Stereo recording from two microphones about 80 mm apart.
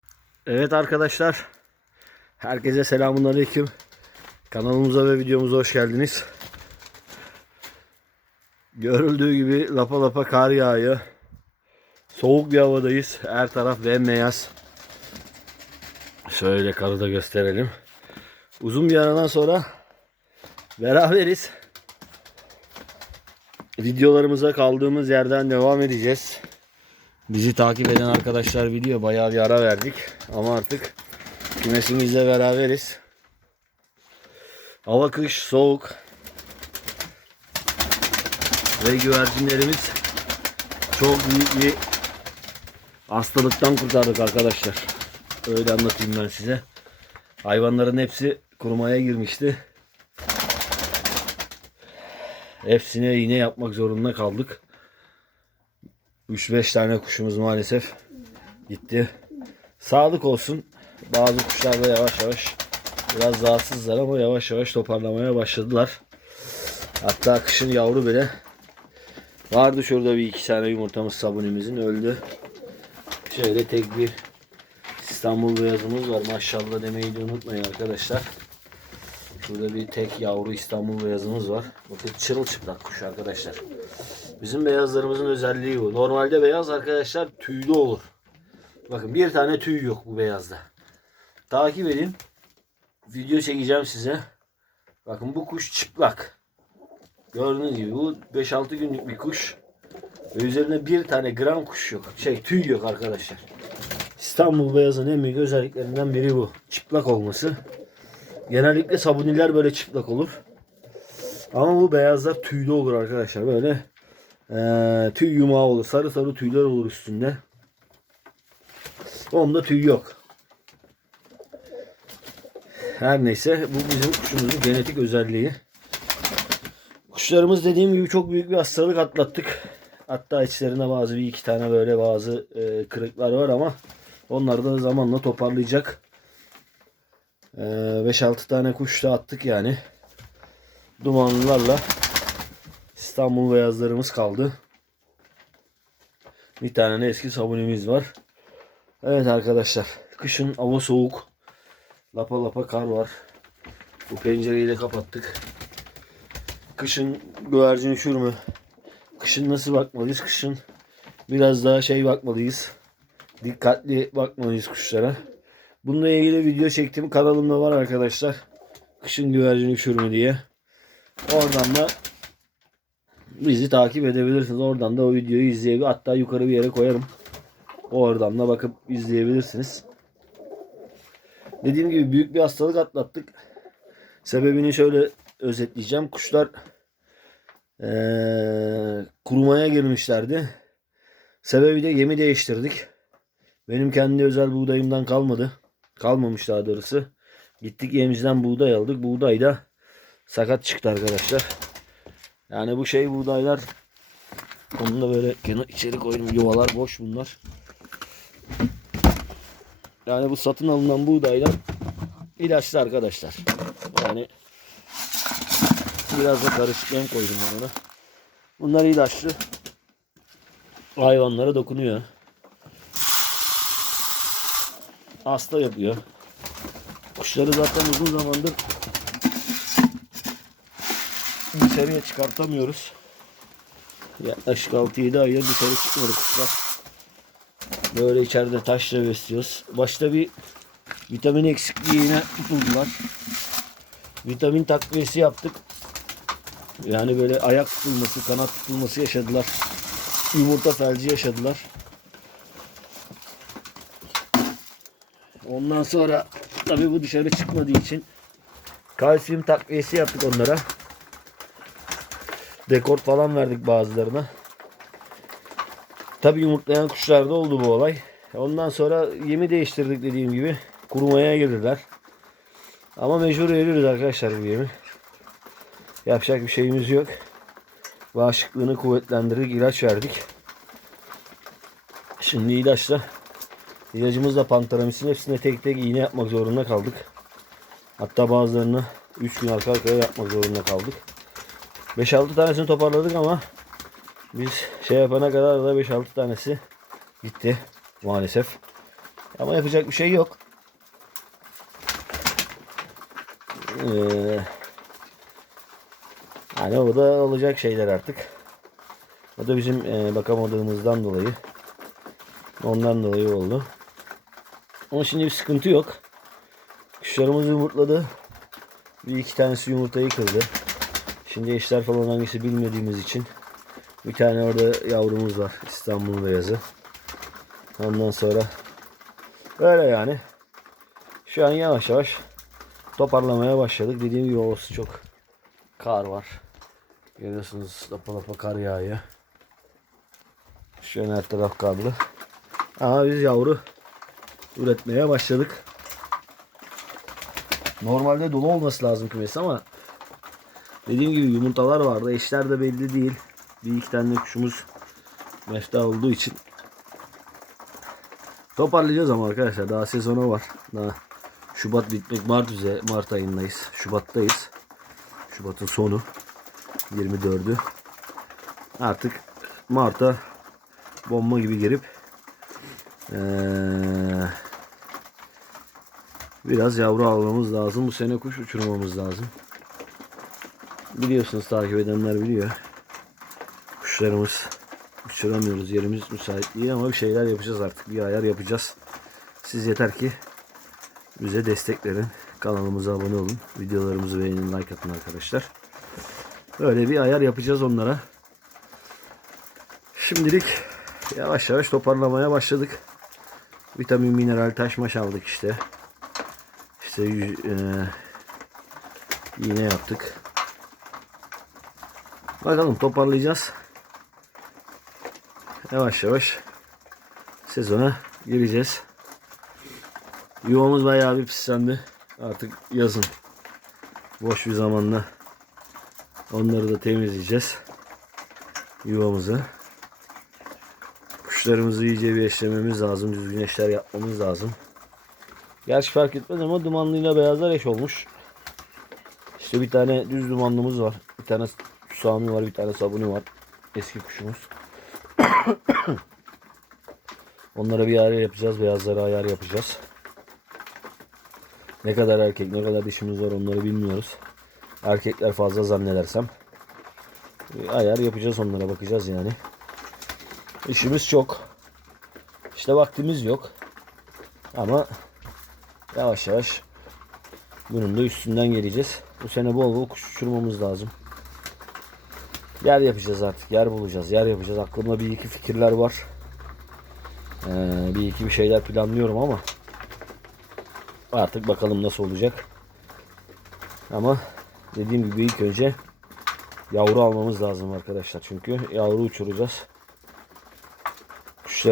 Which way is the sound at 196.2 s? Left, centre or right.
Right.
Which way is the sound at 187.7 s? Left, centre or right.
Right.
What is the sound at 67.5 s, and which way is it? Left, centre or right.
Speech, right.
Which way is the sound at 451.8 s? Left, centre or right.
Right.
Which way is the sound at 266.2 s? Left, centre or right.
Right.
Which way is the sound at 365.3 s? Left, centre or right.
Right.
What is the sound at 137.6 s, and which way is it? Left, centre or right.
Speech, right.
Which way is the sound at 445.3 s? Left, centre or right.
Left.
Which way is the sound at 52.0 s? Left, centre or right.
Centre.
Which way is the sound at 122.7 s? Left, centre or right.
Right.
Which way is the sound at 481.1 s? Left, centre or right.
Right.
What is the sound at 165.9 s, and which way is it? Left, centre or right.
Speech, right.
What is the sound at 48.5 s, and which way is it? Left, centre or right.
Speech, right.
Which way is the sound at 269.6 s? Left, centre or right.
Centre.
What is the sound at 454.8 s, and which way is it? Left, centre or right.
Speech, right.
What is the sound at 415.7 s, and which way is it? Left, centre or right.
Speech, right.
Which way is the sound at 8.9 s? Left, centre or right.
Right.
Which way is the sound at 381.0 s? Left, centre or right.
Centre.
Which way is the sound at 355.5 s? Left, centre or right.
Right.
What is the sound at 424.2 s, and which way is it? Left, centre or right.
Speech, right.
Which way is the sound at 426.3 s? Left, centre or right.
Right.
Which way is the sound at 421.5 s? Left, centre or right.
Right.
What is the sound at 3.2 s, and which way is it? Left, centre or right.
A man's voice, right.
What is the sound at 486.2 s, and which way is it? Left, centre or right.
Typing, right.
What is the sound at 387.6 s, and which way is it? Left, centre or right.
Speech, right.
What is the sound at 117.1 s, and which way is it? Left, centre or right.
Speech, right.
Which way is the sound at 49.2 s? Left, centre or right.
Right.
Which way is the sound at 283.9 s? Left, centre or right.
Right.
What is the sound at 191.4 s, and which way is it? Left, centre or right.
Speech, right.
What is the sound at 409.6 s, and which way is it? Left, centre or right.
Speech, right.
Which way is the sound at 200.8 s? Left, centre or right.
Right.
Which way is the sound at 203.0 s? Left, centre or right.
Right.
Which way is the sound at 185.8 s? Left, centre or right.
Right.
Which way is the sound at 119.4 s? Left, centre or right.
Right.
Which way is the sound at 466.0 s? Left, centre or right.
Right.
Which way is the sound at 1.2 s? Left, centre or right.
Right.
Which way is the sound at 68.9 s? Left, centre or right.
Right.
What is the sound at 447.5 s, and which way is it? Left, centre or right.
Speech, right.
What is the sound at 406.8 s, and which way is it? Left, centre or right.
Speech, right.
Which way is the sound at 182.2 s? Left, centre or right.
Right.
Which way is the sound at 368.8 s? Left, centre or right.
Right.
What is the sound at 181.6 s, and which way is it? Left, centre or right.
Speech, right.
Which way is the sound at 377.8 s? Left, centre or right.
Centre.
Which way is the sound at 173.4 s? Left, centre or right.
Right.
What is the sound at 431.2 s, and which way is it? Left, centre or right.
Speech, right.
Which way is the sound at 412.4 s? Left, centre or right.
Right.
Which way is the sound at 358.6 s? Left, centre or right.
Right.